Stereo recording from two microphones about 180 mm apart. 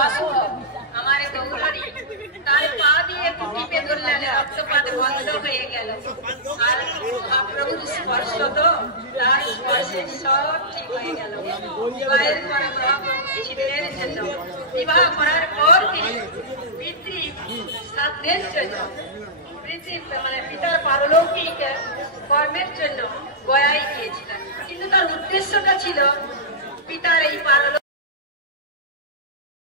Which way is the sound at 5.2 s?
55° left (ahead or behind).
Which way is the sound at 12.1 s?
55° left (ahead or behind).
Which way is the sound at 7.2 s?
60° left (ahead or behind).